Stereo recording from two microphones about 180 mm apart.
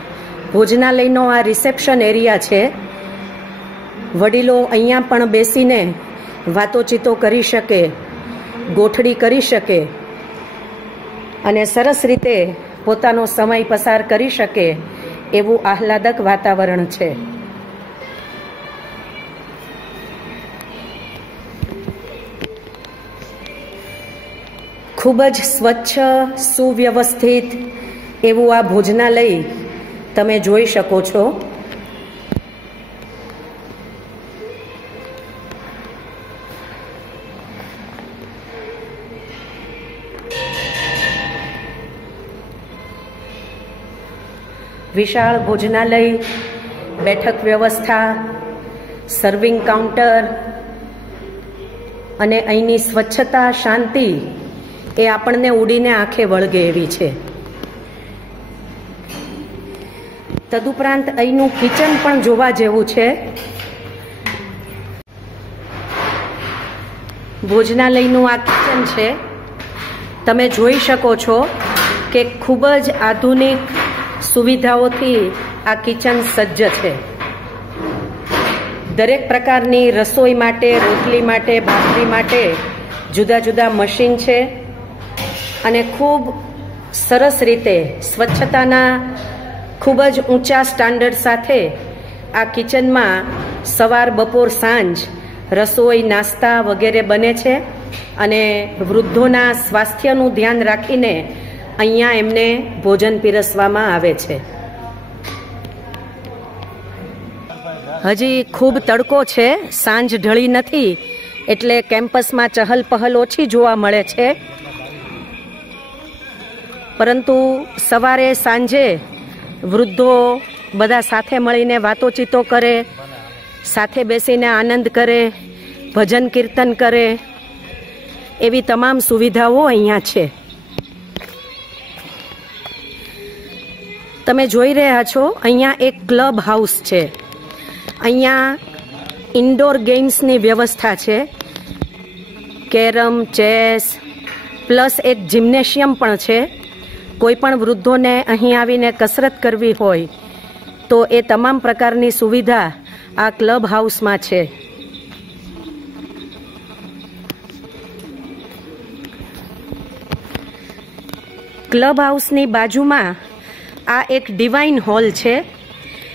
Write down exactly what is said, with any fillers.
ભોજનાલયનો આ reception area છે. વડીલો અહીંયા પણ બેસીને વાતોચીતો કરી શકે, ગોઠડી કરી શકે અને સરસ રીતે પોતાનો સમય પસાર કરી શકે એવું આહલાદક વાતાવરણ છે. ખૂબ જ સ્વચ્છ, સુવ્યવસ્થિત એવું આ ભોજનાલય તમે જોઈ શકો છો. વિશાળ ભોજનાલય, બેઠક વ્યવસ્થા, સર્વિંગ કાઉન્ટર અને અહીંની સ્વચ્છતા, શાંતિ એ આપણને ઉડીને આંખે વળગે એવી છે. તદુપરાંત અહીંનું કિચન પણ જોવા જેવું છે. ભોજનાલયનું આ કિચન છે. તમે જોઈ શકો છો કે ખૂબ જ આધુનિક સુવિધાઓથી આ કિચન સજ્જ છે. દરેક પ્રકારની રસોઈ માટે, રોટલી માટે, ભાખરી માટે જુદા જુદા મશીન છે અને ખૂબ સરસ રીતે સ્વચ્છતાના ખૂબ જ ઊંચા સ્ટાન્ડર્ડ સાથે આ કિચનમાં સવાર, બપોર, સાંજ રસોઈ, નાસ્તા વગેરે બને છે અને વૃદ્ધોના સ્વાસ્થ્યનું ધ્યાન રાખીને અહીંયા એમને ભોજન પીરસવામાં આવે છે. હજી ખૂબ તડકો છે, સાંજ ઢળી નથી એટલે કેમ્પસમાં ચહલ પહલ ઓછી જોવા મળે છે. પરંતુ સવારે સાંજે વૃદ્ધો બધા સાથે મળીને વાતોચીતો કરે, સાથે બેસીને આનંદ કરે, ભજન કીર્તન કરે એવી તમામ સુવિધાઓ અહીંયા છે. તમે જોઈ રહ્યા છો અહીંયા એક ક્લબ હાઉસ છે. અહીંયા ઇન્ડોર ગેમ્સની વ્યવસ્થા છે. કેરમ, ચેસ પ્લસ એક જિમ્નેશિયમ પણ છે. કોઈ પણ વૃદ્ધોને અહીં આવીને કસરત કરવી હોય તો એ તમામ પ્રકારની સુવિધા આ ક્લબ હાઉસમાં છે. ક્લબ હાઉસની બાજુમાં આ એક ડિવાઇન હોલ છે.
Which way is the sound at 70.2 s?
Centre (ahead or behind).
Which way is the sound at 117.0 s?
5° left (ahead or behind).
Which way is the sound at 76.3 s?
10° left (ahead or behind).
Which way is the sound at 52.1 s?
15° right (ahead or behind).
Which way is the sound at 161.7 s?
10° right (ahead or behind).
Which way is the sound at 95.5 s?
5° left (ahead or behind).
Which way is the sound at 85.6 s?
5° left (ahead or behind).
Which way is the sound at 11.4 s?
10° right (ahead or behind).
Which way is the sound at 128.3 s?
Centre (ahead or behind).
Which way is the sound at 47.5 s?
10° right (ahead or behind).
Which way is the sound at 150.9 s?
Centre (ahead or behind).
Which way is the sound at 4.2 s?
20° right (ahead or behind).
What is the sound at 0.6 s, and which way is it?
A woman's voice, 15° right (ahead or behind).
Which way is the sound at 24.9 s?
15° right (ahead or behind).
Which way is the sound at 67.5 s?
Centre (ahead or behind).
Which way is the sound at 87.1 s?
Centre (ahead or behind).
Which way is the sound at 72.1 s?
5° left (ahead or behind).